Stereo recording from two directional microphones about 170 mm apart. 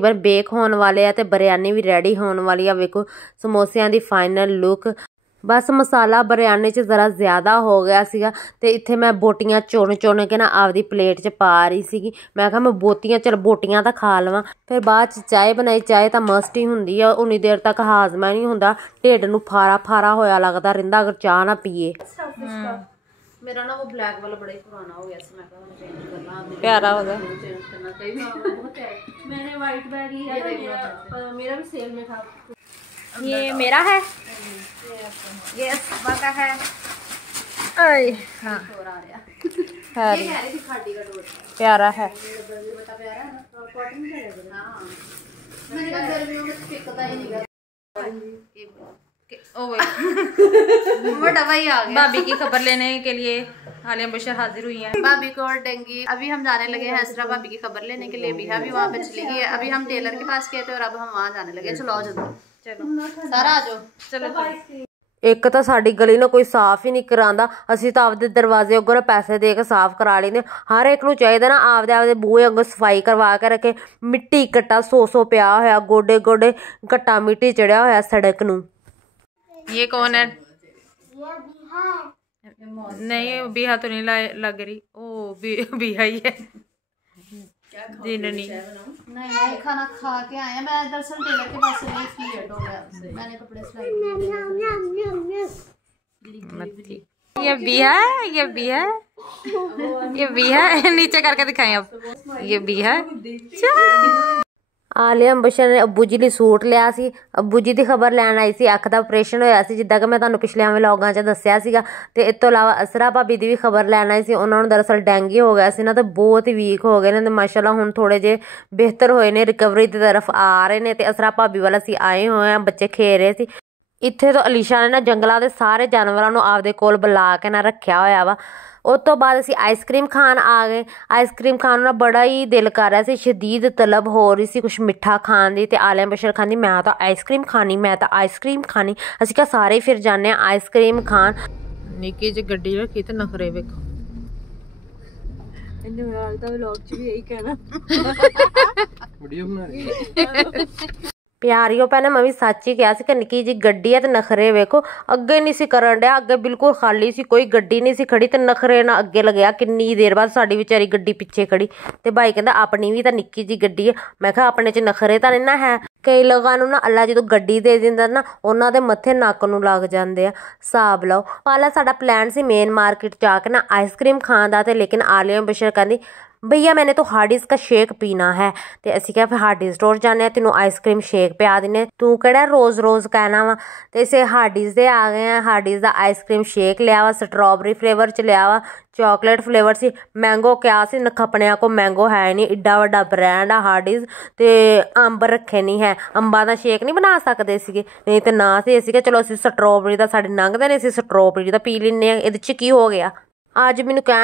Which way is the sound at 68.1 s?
20° right (ahead or behind).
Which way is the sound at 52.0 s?
10° left (ahead or behind).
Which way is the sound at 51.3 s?
10° right (ahead or behind).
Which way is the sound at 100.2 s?
20° right (ahead or behind).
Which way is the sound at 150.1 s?
5° right (ahead or behind).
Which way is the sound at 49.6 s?
5° left (ahead or behind).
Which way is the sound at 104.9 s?
30° right (ahead or behind).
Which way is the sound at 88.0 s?
5° right (ahead or behind).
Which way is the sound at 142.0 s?
Centre (ahead or behind).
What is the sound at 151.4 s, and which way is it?
A woman's voice, 20° right (ahead or behind).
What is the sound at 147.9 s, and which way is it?
Speech, 5° left (ahead or behind).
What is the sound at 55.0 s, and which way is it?
A woman's voice, 15° right (ahead or behind).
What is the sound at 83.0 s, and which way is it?
A woman's voice, 5° right (ahead or behind).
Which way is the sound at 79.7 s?
Centre (ahead or behind).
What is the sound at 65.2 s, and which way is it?
A woman's voice, 20° right (ahead or behind).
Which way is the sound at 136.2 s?
10° right (ahead or behind).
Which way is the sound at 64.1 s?
5° left (ahead or behind).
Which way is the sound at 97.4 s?
25° right (ahead or behind).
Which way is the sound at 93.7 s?
5° right (ahead or behind).